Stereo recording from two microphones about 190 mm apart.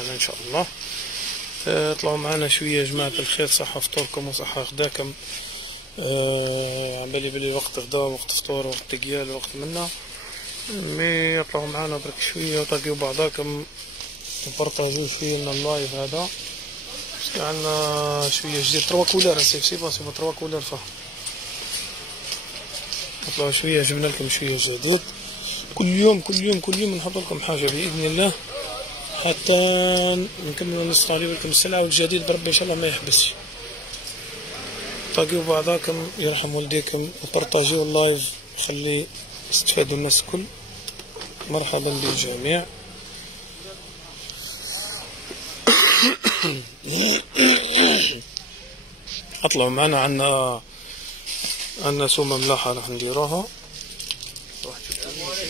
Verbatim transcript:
ان شاء الله. اطلعوا معنا شويه يا جماعه الخير، صحه فطوركم وصحه غداكم. أه عم بالي بلي وقت غدا وقت فطور وقت تقيال وقت منا، مي اطلعوا معنا برك شويه وطاقيو بعضاكم وبارطاجيو شويه من اللايف هذا، باسكو عندنا شويه جديد. تروا كولار سي سي باسي ما تروا كولار فا اطلعوا شويه، جبنا لكم شويه جديد. كل يوم كل يوم كل يوم نحط لكم حاجه باذن الله حتى نكملوا نستغلوا لكم السلعه، والجديد بربي ان شاء الله ما يحبسش. طاقيو بعضاكم يرحم والديكم وبارطاجيو اللايف، خلي يستفادوا الناس الكل. مرحبا بالجميع. اطلعوا معنا، عنا عنا سومه ملاحه راح نديروها.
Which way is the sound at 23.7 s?
45° left (ahead or behind).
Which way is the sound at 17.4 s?
5° right (ahead or behind).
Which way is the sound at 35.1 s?
Centre (ahead or behind).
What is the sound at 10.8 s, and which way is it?
Speech, 20° left (ahead or behind).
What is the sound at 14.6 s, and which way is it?
Speech, 30° left (ahead or behind).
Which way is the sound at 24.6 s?
25° left (ahead or behind).